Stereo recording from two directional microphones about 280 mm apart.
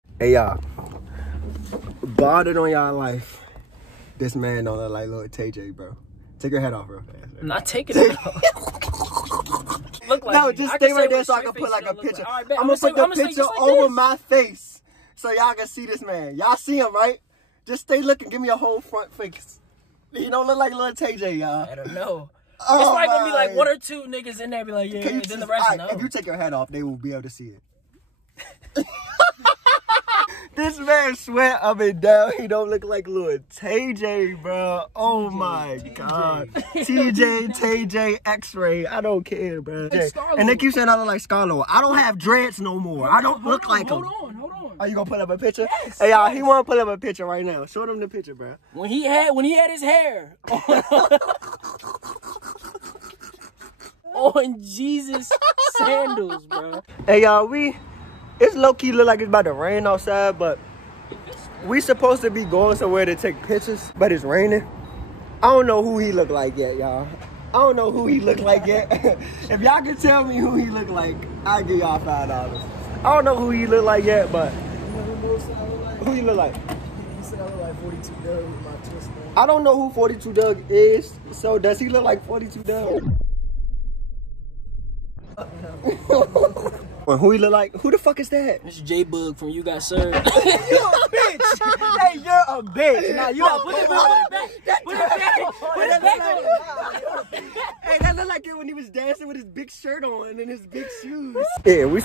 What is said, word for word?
Hey, y'all. Botted on y'all life. This man don't look like little Tay J, bro. Take your head off real fast. I'm not taking it off. Look like no, me. just I stay right there so I can put like a picture. Like. Right, I'm, I'm gonna put the picture like over this. my face so y'all can see this man. Y'all see him, right? Just stay looking. Give me a whole front face. He don't look like little Tay J, y'all. I don't know. Oh, it's probably gonna be like one or two niggas in there be like, yeah, yeah. Then just, the rest right, no. If you take your hat off, they will be able to see it. This man sweat up and down. He don't look like little Tay J, bro. Oh T J, my T J. God. T J, Tay J, X-ray. I don't care, bro. Hey, and they keep saying I look like Scarlett. I don't have dreads no more. Hold I don't look on, like hold him. Hold on, hold on. Are you gonna put up a picture? Yes, hey, y'all, yes. He wanna put up a picture right now. Show them the picture, bro. When he had, when he had his hair. On Jesus sandals, bro. Hey, y'all, we... It's low-key look like it's about to rain outside, but we supposed to be going somewhere to take pictures, but it's raining. I don't know who he look like yet, y'all. I don't know who he look like yet. If y'all can tell me who he look like, I'll give y'all five dollars. I don't know who he look like yet, but... Who he look like? He said I look like forty-two Doug with my twist. I don't know who forty-two Doug is, so does he look like forty-two Doug? Well, who he look like? Who the fuck is that? It's J-Bug from You Got Served. You a bitch. Hey, you're a bitch. Now you put it back. Put it back. Put it back. Hey, that look like it when he was dancing with his big shirt on and his big shoes. Yeah, we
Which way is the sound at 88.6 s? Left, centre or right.
Centre.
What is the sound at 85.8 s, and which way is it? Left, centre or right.
Speech, right.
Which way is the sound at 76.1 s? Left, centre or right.
Right.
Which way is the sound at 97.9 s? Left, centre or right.
Right.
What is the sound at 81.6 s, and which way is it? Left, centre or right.
Speech, right.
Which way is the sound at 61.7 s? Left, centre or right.
Centre.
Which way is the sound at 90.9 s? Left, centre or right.
Right.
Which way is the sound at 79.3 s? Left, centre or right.
Centre.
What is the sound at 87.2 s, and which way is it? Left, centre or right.
Speech, right.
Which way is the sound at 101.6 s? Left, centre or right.
Centre.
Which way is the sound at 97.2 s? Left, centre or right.
Right.